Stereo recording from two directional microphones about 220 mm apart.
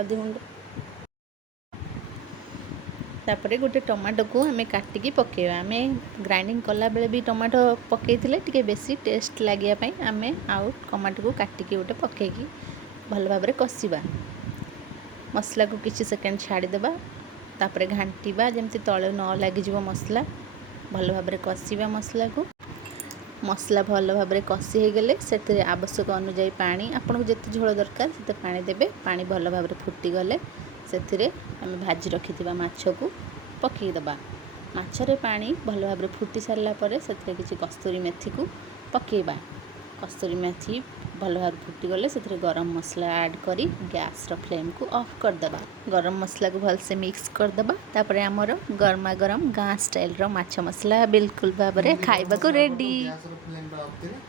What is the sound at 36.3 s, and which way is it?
Speech, 30° right (ahead or behind).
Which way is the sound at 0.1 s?
30° right (ahead or behind).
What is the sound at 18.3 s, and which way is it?
A woman's voice, 35° right (ahead or behind).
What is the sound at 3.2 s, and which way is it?
Speech, 30° right (ahead or behind).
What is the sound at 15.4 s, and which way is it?
Speech, 35° right (ahead or behind).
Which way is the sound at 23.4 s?
35° right (ahead or behind).